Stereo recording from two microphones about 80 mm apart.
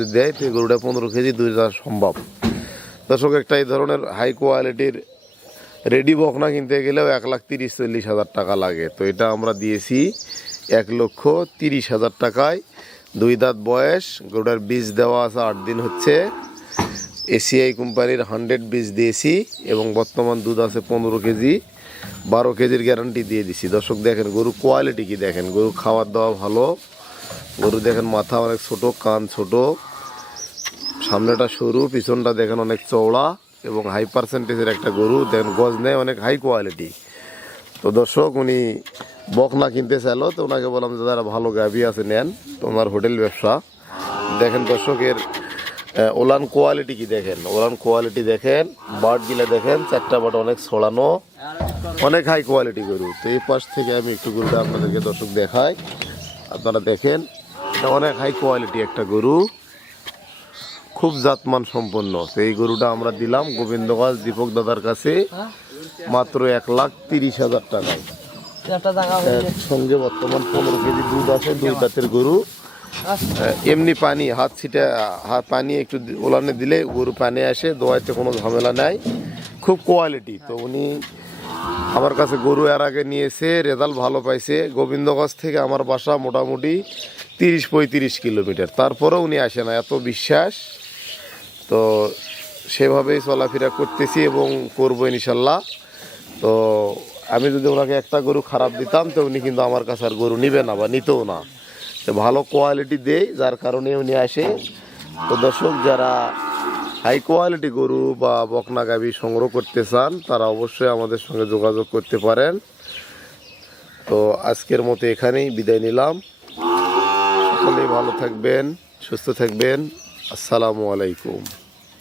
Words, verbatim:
দেয় তো গরুটা পনেরো কেজি দুই হাজার সম্ভব। দর্শক একটা এই ধরনের হাই কোয়ালিটির রেডি বকনা কিনতে গেলেও এক লাখ তিরিশ চল্লিশ হাজার টাকা লাগে। তো এটা আমরা দিয়েছি এক লক্ষ তিরিশ হাজার টাকায়। দুই দাঁত বয়স, গরুটার বীজ দেওয়া আছে আট দিন হচ্ছে। এসিআই কোম্পানির হান্ড্রেড বীজ দিয়েছি এবং বর্তমান দুধ আছে পনেরো কেজি, বারো কেজির গ্যারান্টি দিয়ে দিছি। দর্শক দেখেন গরু কোয়ালিটি কি দেখেন, গরু খাওয়ার দাওয়া ভালো। গরু দেখেন মাথা অনেক ছোট, কান ছোট, সামনেটা সরু, পিছনটা দেখেন অনেক চওড়া এবং হাই পার্সেন্টেজের একটা গরু। দেখেন গজ নেয়, অনেক হাই কোয়ালিটি। তো দর্শক উনি বকনা কিনতে চাইলো, তো ওনাকে বললাম যে যারা ভালো গাভী আছে নেন, তো ওনার হোটেল ব্যবসা। দেখেন দর্শকের ওলান কোয়ালিটি কি দেখেন, ওলান কোয়ালিটি দেখেন, বাট গিলা দেখেন, চারটা বাট অনেক ছড়ানো, অনেক হাই কোয়ালিটি গরু। তো এই পাশ থেকে আমি একটু গরুটা আপনাদেরকে দর্শক দেখাই, আপনারা দেখেন এটা অনেক হাই কোয়ালিটি একটা গরু, খুব জাতমান সম্পন্ন। তো এই গরুটা আমরা দিলাম গোবিন্দগঞ্জ দীপক দাদার কাছে মাত্র এক লাখ তিরিশ হাজার টাকায়। সঙ্গে বর্তমান পনেরো কেজি দুধ আছে, দুই দাঁতের গরু। এমনি পানি হাত ছিটা হাত পানি একটু ওলানে দিলে গরু পানি আসে, দোয়াইতে কোনো ঝামেলা নাই, খুব কোয়ালিটি। তো উনি আমার কাছে গরু এর আগে নিয়েছে, রেজাল্ট ভালো পাইছে। গোবিন্দগঞ্জ থেকে আমার বাসা মোটামুটি তিরিশ পঁয়ত্রিশ কিলোমিটার, তারপরেও উনি আসে না, এত বিশ্বাস। তো সেভাবেই চলাফেরা করতেছি এবং করবো ইনশাল্লাহ। তো আমি যদি ওনাকে একটা গরু খারাপ দিতাম তো উনি কিন্তু আমার কাছে আর গরু নিবে না বা নিতেও না। তো ভালো কোয়ালিটি দেয়, যার কারণে উনি আসে। তো দর্শক যারা হাই কোয়ালিটি গরু বা বকনা গাভী সংগ্রহ করতে চান তারা অবশ্যই আমাদের সঙ্গে যোগাযোগ করতে পারেন। তো আজকের মতো এখানেই বিদায় নিলাম। সকলেই ভালো থাকবেন, সুস্থ থাকবেন। আসসালামু আলাইকুম।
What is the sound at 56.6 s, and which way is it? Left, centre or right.
Speech, left.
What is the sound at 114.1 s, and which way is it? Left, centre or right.
Speech, centre.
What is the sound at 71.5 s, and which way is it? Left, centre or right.
Speech, left.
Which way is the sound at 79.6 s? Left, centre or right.
Left.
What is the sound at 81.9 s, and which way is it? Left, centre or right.
A man's voice, left.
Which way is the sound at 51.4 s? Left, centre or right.
Left.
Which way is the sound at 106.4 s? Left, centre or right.
Right.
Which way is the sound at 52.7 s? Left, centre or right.
Left.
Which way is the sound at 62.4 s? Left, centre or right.
Left.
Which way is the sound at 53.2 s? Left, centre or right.
Left.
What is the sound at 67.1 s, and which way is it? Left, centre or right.
Speech, left.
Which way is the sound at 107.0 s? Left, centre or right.
Centre.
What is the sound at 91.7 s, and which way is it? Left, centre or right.
A man's voice, centre.